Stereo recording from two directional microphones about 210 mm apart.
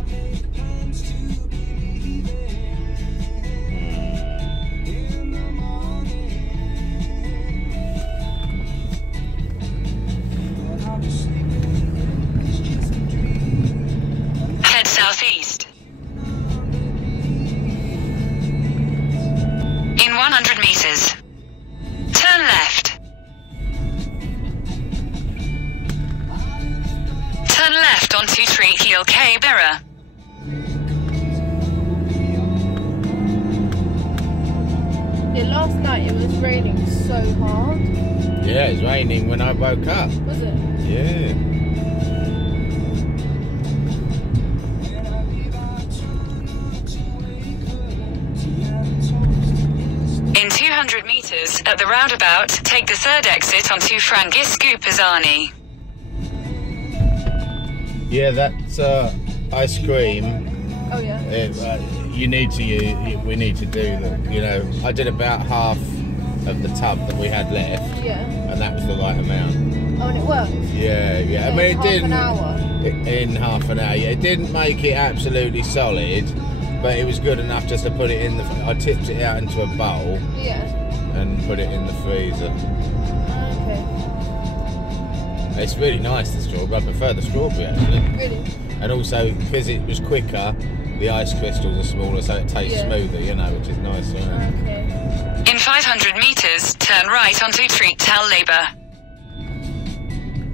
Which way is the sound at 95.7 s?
55° left (ahead or behind).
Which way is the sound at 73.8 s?
25° left (ahead or behind).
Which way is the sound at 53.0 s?
55° left (ahead or behind).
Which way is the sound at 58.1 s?
35° left (ahead or behind).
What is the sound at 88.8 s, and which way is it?
Speech, 25° left (ahead or behind).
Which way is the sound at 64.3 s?
30° left (ahead or behind).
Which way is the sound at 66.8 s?
25° left (ahead or behind).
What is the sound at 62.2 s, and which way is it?
Speech, 35° left (ahead or behind).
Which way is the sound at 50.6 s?
55° left (ahead or behind).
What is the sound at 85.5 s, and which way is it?
Speech, 25° left (ahead or behind).